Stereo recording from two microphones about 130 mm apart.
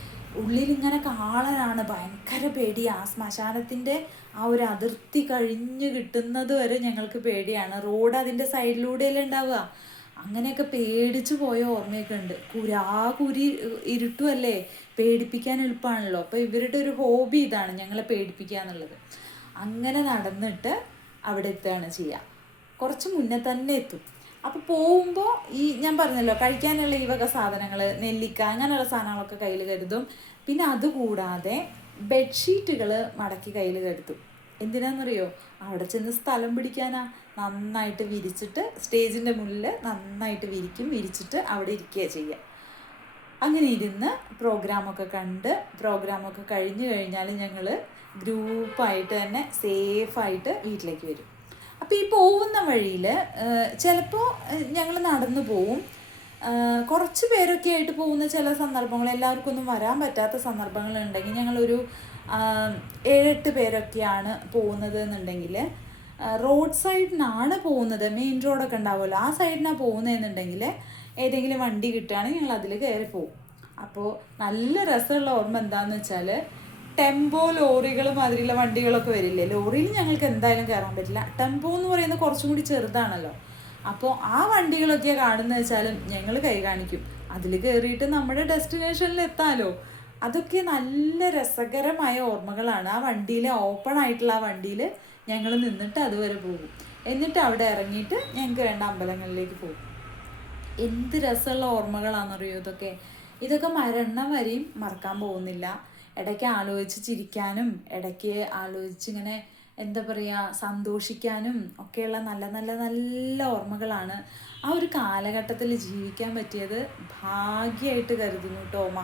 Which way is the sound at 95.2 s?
25° right (ahead or behind).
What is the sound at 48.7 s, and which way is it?
A woman's voice, 30° right (ahead or behind).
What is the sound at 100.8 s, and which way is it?
A woman's voice, 30° right (ahead or behind).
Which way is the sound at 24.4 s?
25° right (ahead or behind).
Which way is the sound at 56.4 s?
30° right (ahead or behind).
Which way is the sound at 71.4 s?
25° right (ahead or behind).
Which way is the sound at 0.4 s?
30° right (ahead or behind).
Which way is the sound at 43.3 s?
30° right (ahead or behind).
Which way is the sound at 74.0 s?
25° right (ahead or behind).